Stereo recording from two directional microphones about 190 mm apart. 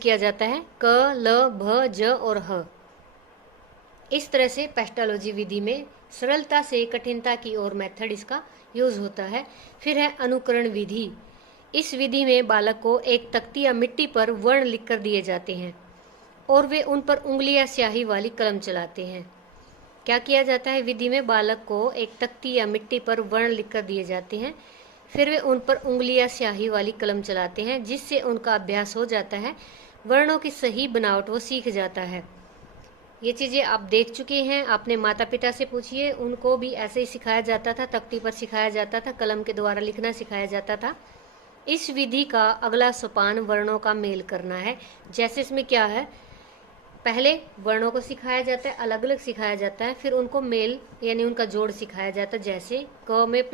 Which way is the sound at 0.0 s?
55° right (ahead or behind).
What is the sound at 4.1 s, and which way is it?
A woman's voice, 50° right (ahead or behind).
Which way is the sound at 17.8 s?
50° right (ahead or behind).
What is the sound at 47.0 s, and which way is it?
A woman's voice, 55° right (ahead or behind).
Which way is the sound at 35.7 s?
50° right (ahead or behind).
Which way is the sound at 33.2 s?
50° right (ahead or behind).